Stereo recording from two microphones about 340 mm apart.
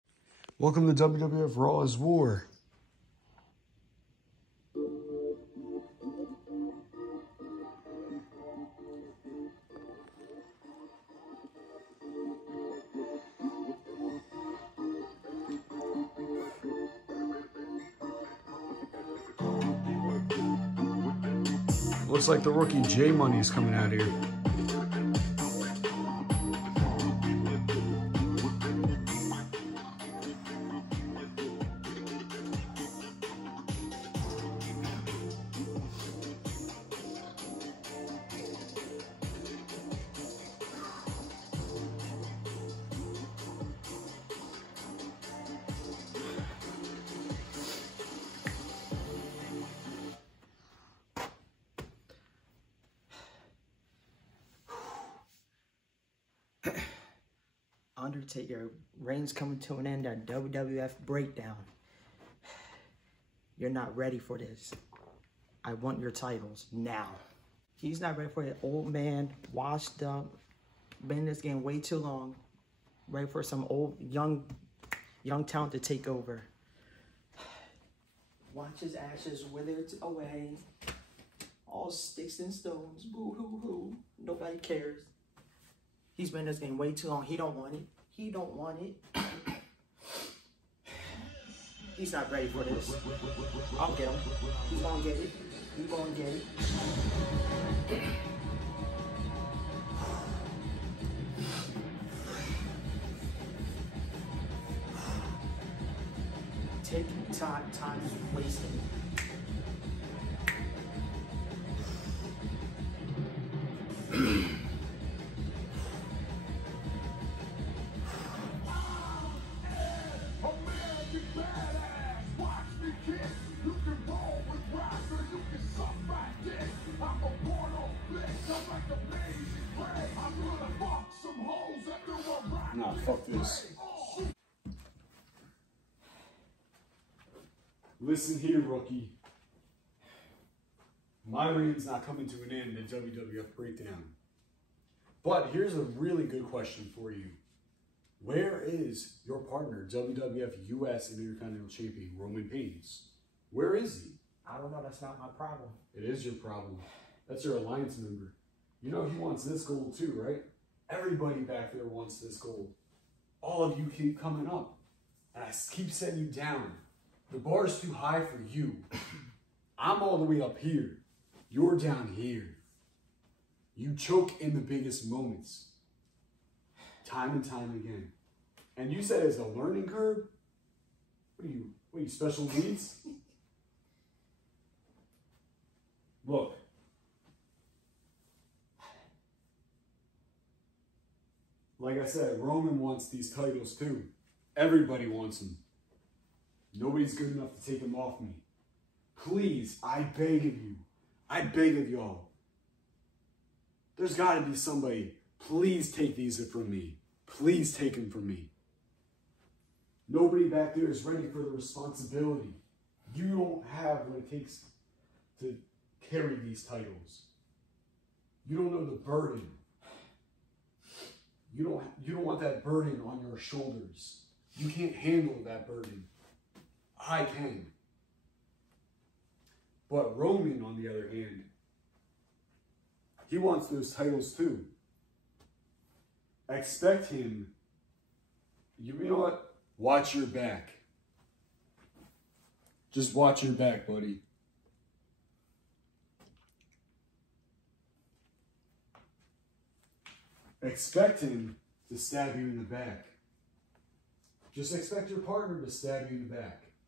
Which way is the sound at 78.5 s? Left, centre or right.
Centre.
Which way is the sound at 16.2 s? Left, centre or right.
Centre.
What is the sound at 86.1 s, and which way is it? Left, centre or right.
Speech, centre.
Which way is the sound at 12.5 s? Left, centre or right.
Left.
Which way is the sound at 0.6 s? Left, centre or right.
Centre.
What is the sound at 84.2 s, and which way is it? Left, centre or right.
Speech, centre.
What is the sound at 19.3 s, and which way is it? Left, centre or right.
Organ, centre.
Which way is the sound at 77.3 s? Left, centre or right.
Centre.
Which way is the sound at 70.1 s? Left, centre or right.
Centre.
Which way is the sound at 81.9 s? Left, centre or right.
Centre.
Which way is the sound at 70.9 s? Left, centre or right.
Centre.